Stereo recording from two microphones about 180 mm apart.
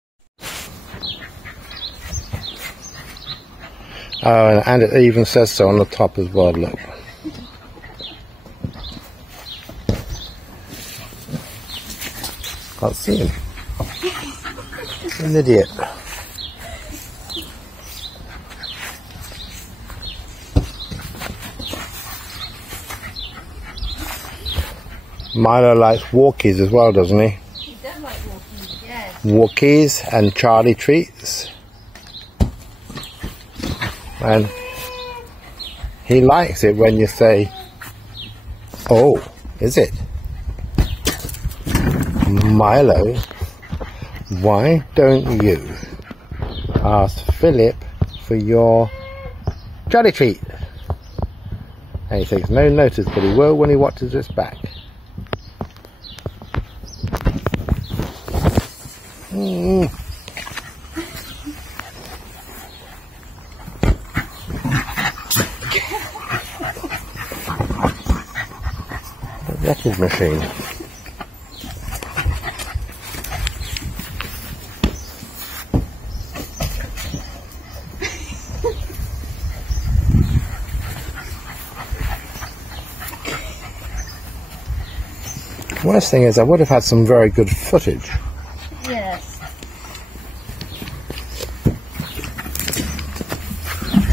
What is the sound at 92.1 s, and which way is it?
Horse, centre (ahead or behind).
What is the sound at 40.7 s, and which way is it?
Horse, centre (ahead or behind).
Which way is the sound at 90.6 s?
Centre (ahead or behind).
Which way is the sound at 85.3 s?
Centre (ahead or behind).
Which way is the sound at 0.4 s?
Centre (ahead or behind).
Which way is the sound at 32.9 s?
Centre (ahead or behind).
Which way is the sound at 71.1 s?
Centre (ahead or behind).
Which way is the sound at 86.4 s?
Centre (ahead or behind).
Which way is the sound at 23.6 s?
Centre (ahead or behind).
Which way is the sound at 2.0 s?
Centre (ahead or behind).